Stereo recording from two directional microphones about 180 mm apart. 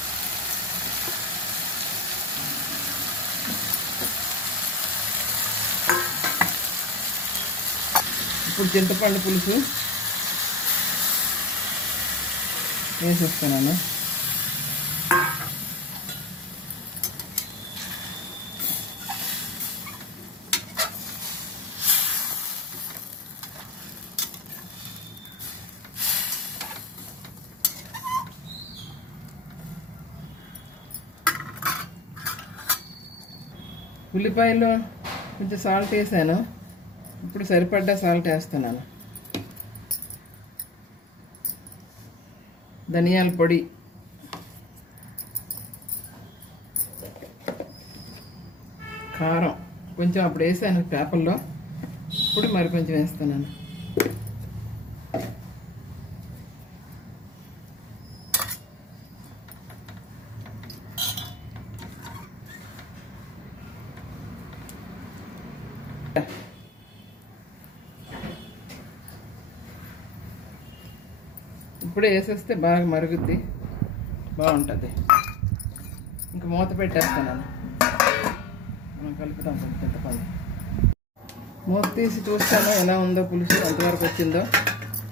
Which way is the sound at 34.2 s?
45° left (ahead or behind).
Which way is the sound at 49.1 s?
45° left (ahead or behind).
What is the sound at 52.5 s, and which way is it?
Speech, 45° left (ahead or behind).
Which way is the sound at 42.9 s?
50° left (ahead or behind).